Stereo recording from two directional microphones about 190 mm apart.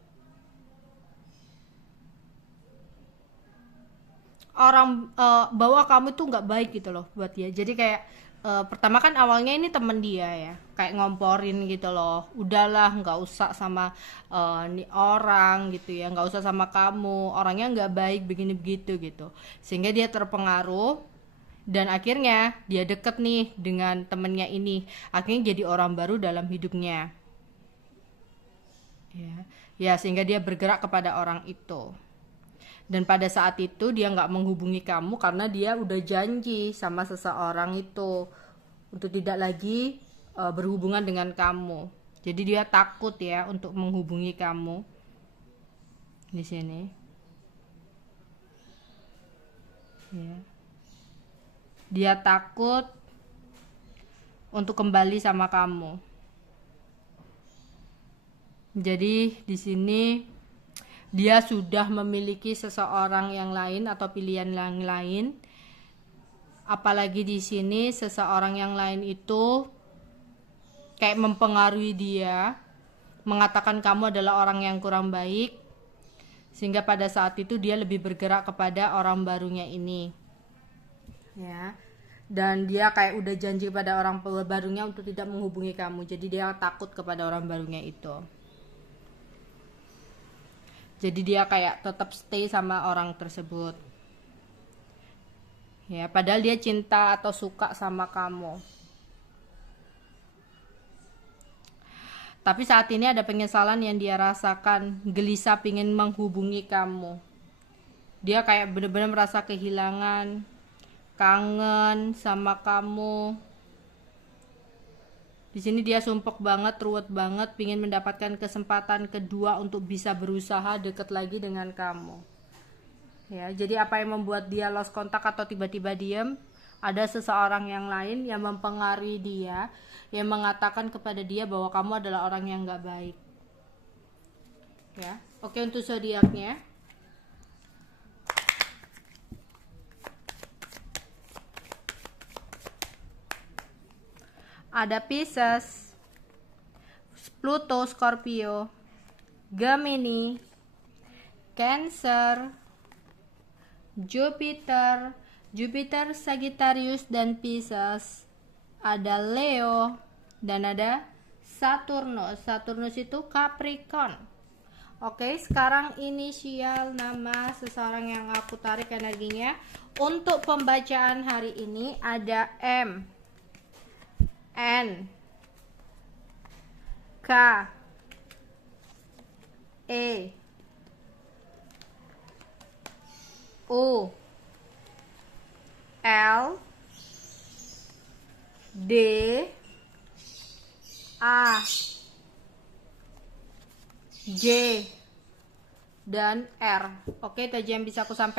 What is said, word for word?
orang uh, bahwa kamu tuh nggak baik gitu loh buat dia. Jadi kayak uh, pertama kan awalnya ini temen dia ya, kayak ngomporin gitu loh, udahlah nggak usah sama uh, nih orang gitu ya, nggak usah sama kamu, orangnya nggak baik begini begitu gitu, sehingga dia terpengaruh dan akhirnya dia deket nih dengan temennya ini, akhirnya jadi orang baru dalam hidupnya ya, ya sehingga dia bergerak kepada orang itu. Dan pada saat itu dia nggak menghubungi kamu karena dia udah janji sama seseorang itu untuk tidak lagi uh, berhubungan dengan kamu. Jadi dia takut ya untuk menghubungi kamu di sini. Ya. Dia takut untuk kembali sama kamu. Jadi di sini dia sudah memiliki seseorang yang lain atau pilihan yang lain. Apalagi di sini seseorang yang lain itu kayak mempengaruhi dia, mengatakan kamu adalah orang yang kurang baik, sehingga pada saat itu dia lebih bergerak kepada orang barunya ini. Ya. Dan dia kayak udah janji kepada orang barunya untuk tidak menghubungi kamu. Jadi dia takut kepada orang barunya itu. Jadi dia kayak tetap stay sama orang tersebut. Ya, padahal dia cinta atau suka sama kamu. Tapi saat ini ada penyesalan yang dia rasakan, gelisah pingin menghubungi kamu. Dia kayak benar-benar merasa kehilangan, kangen sama kamu. Di sini dia sumpek banget, ruwet banget, pingin mendapatkan kesempatan kedua untuk bisa berusaha deket lagi dengan kamu. Ya, jadi apa yang membuat dia lost kontak atau tiba-tiba diam? Ada seseorang yang lain yang mempengaruhi dia, yang mengatakan kepada dia bahwa kamu adalah orang yang nggak baik. Ya, oke untuk zodiaknya. Ada Pisces, Pluto, Scorpio, Gemini, Cancer, Jupiter, Jupiter, Sagittarius dan Pisces. Ada Leo dan ada Saturnus. Saturnus itu Capricorn. Oke, sekarang inisial nama seseorang yang aku tarik energinya. Untuk pembacaan hari ini ada M, N, K, E, U, L, D, A, J, dan R. Oke, itu aja yang bisa aku sampaikan.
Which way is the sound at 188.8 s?
10° right (ahead or behind).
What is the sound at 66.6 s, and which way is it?
A woman's voice, 35° right (ahead or behind).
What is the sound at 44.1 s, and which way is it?
Speech, 40° right (ahead or behind).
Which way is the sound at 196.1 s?
15° right (ahead or behind).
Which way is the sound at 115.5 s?
40° right (ahead or behind).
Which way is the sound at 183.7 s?
15° right (ahead or behind).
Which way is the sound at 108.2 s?
30° right (ahead or behind).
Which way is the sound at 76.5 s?
35° right (ahead or behind).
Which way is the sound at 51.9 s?
40° right (ahead or behind).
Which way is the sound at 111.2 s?
40° right (ahead or behind).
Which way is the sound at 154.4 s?
40° right (ahead or behind).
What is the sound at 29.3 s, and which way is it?
A woman's voice, 40° right (ahead or behind).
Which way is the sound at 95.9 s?
40° right (ahead or behind).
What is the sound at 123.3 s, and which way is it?
A woman's voice, 15° right (ahead or behind).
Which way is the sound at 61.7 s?
25° right (ahead or behind).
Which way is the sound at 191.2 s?
15° right (ahead or behind).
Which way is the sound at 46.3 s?
40° right (ahead or behind).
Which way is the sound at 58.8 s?
40° right (ahead or behind).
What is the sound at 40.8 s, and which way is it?
Speech, 30° right (ahead or behind).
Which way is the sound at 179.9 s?
10° right (ahead or behind).